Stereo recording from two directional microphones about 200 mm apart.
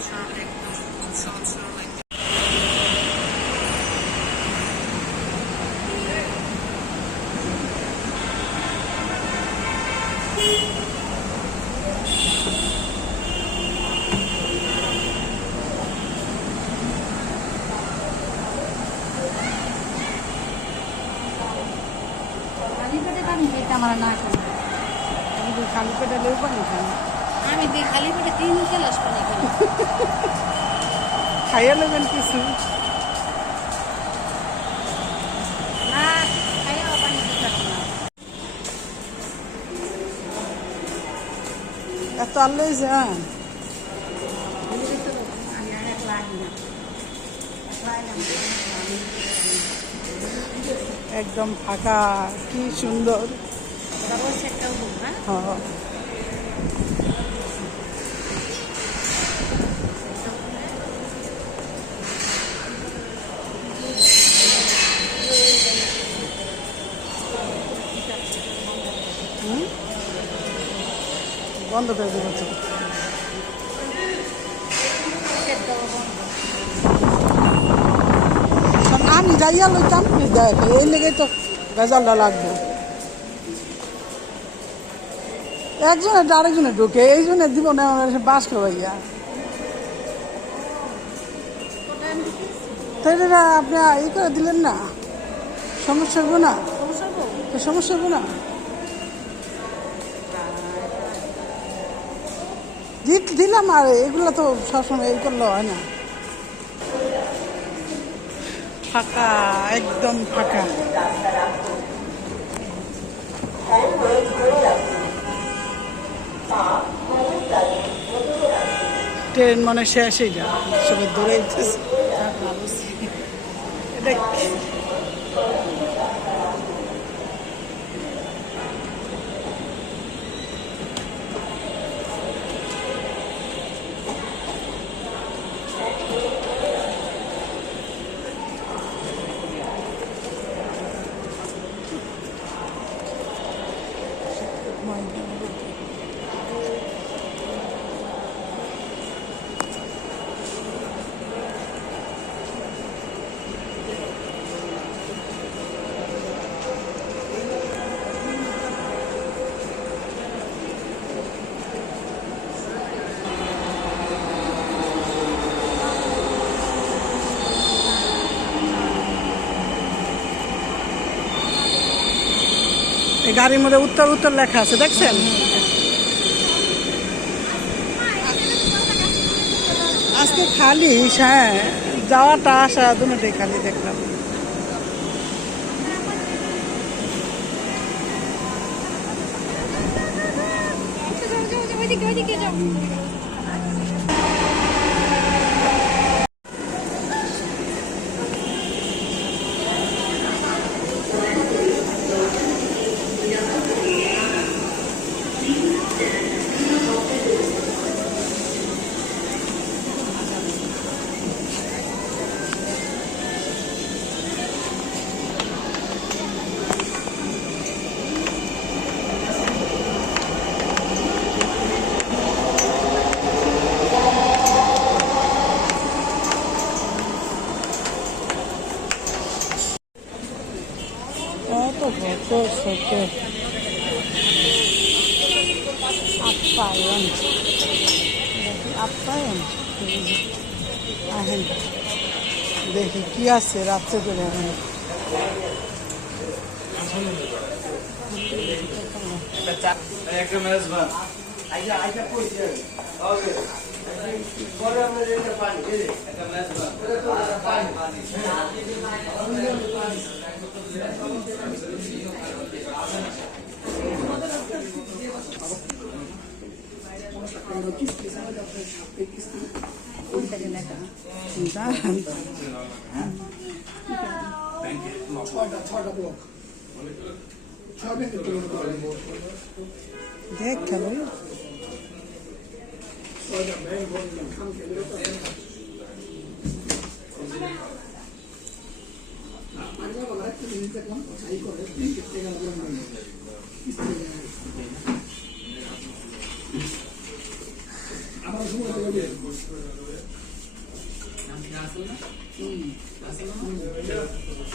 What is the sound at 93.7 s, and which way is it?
Speech, 20° right (ahead or behind).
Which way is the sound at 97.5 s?
25° right (ahead or behind).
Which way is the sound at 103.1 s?
15° right (ahead or behind).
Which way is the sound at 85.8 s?
20° right (ahead or behind).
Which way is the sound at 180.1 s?
30° right (ahead or behind).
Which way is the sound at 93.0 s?
15° right (ahead or behind).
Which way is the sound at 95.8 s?
20° right (ahead or behind).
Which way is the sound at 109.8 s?
10° right (ahead or behind).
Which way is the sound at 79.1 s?
20° right (ahead or behind).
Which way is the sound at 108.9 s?
10° left (ahead or behind).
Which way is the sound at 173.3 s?
15° right (ahead or behind).